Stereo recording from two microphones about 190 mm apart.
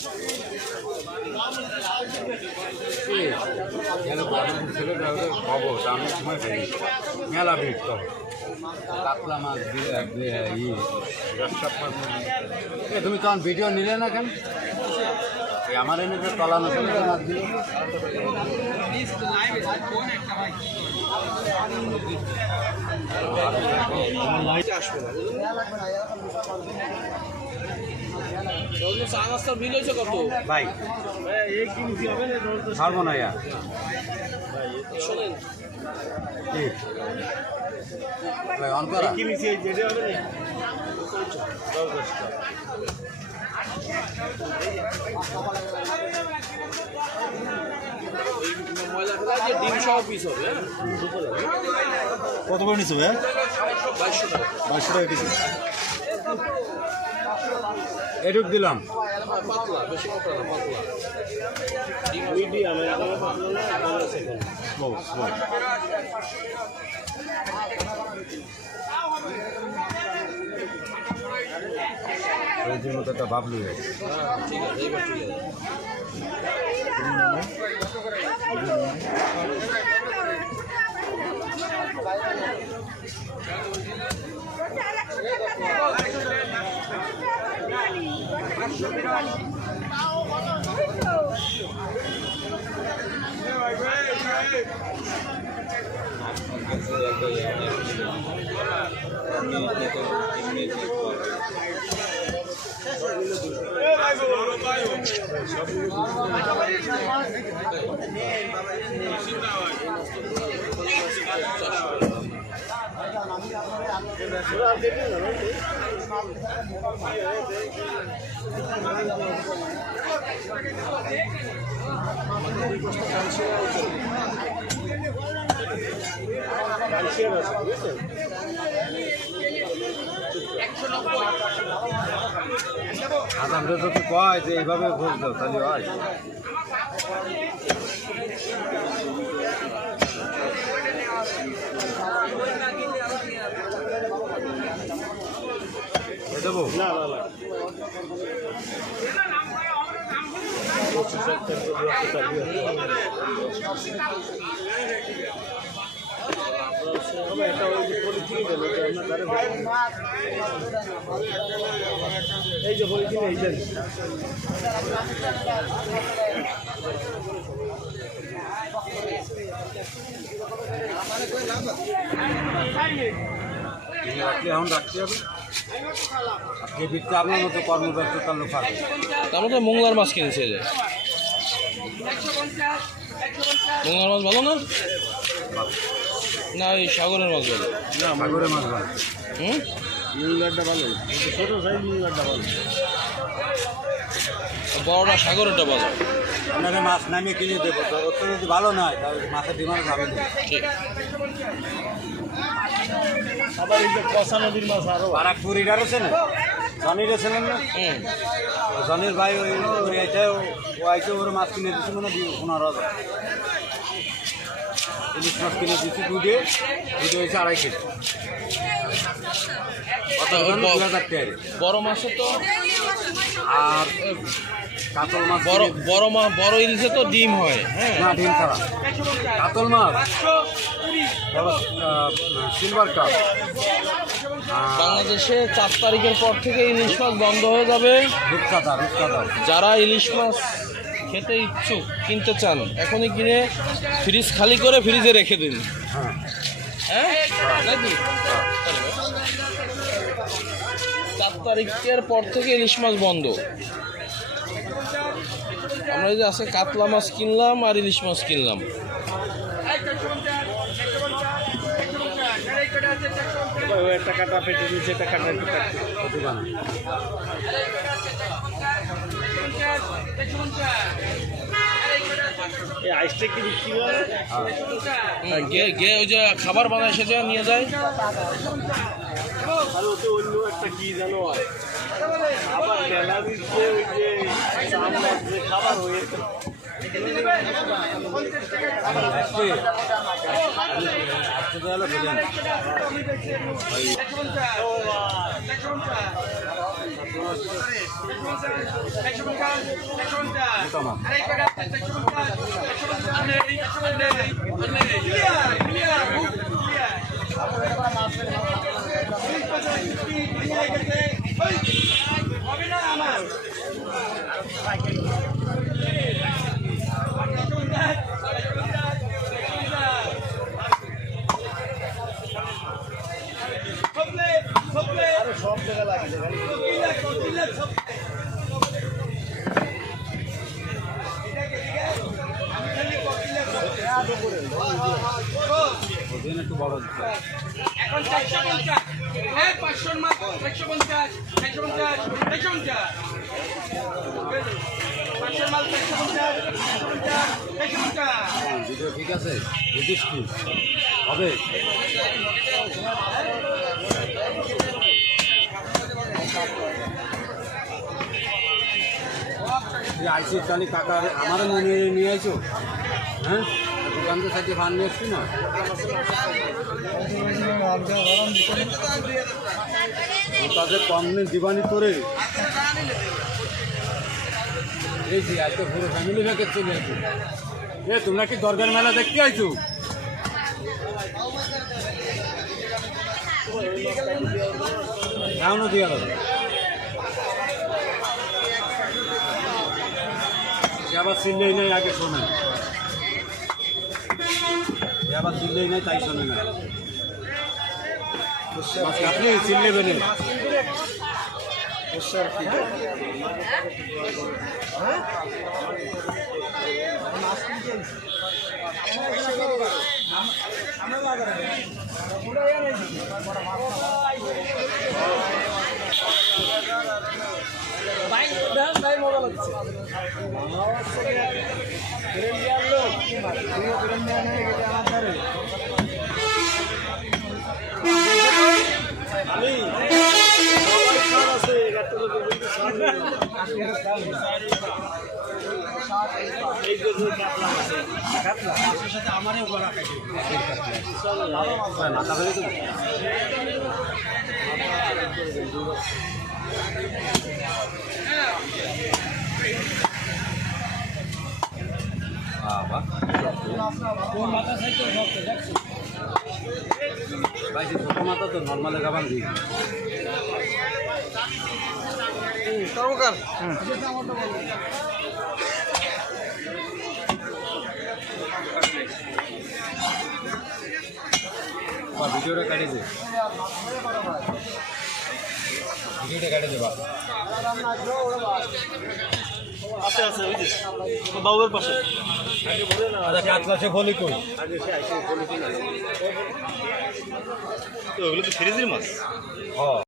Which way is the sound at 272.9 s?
40° right (ahead or behind).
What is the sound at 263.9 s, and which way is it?
A man's voice, 40° right (ahead or behind).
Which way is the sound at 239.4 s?
45° left (ahead or behind).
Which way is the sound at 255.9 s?
50° left (ahead or behind).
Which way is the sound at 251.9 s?
50° left (ahead or behind).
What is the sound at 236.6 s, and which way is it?
A man's voice, 40° left (ahead or behind).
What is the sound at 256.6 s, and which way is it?
A man's voice, 55° left (ahead or behind).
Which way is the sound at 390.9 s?
25° left (ahead or behind).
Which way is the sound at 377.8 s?
25° left (ahead or behind).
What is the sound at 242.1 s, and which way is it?
A man's voice, 50° left (ahead or behind).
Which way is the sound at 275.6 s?
55° left (ahead or behind).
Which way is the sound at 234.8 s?
60° left (ahead or behind).